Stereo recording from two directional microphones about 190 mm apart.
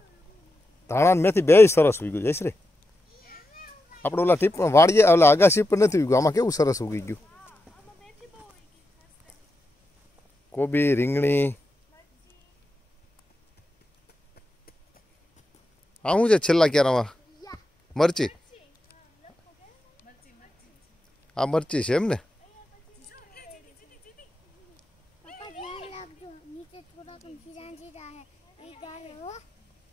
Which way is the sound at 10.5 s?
10° left (ahead or behind).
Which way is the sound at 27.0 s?
30° left (ahead or behind).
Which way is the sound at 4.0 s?
10° left (ahead or behind).